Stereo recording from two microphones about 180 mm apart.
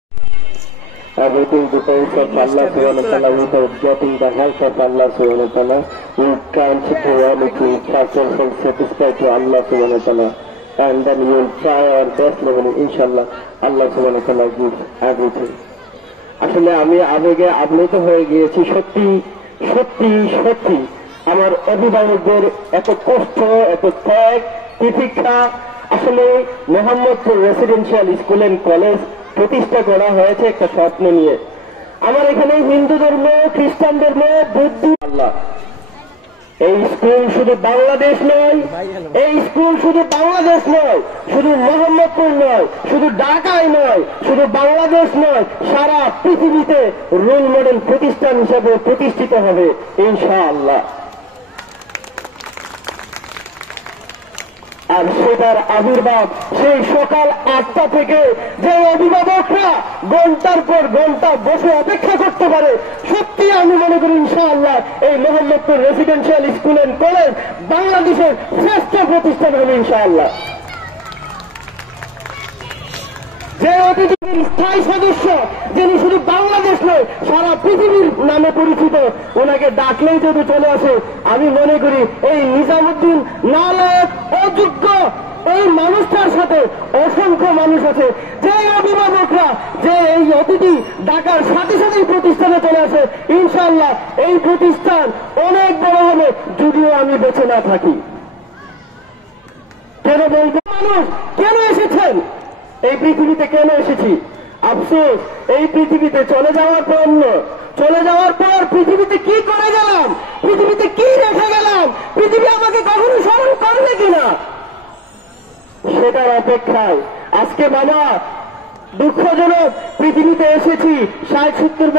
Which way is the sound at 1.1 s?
50° right (ahead or behind).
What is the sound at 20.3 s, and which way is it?
A man's voice, 40° right (ahead or behind).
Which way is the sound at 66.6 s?
45° right (ahead or behind).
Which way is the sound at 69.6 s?
40° right (ahead or behind).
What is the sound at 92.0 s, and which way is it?
A man's voice, 50° right (ahead or behind).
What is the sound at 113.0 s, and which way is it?
A man's voice, 50° right (ahead or behind).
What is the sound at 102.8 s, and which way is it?
A man's voice, 45° right (ahead or behind).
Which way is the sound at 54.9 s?
40° right (ahead or behind).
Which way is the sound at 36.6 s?
40° right (ahead or behind).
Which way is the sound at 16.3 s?
45° right (ahead or behind).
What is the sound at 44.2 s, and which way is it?
A man's voice, 45° right (ahead or behind).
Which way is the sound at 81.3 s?
50° right (ahead or behind).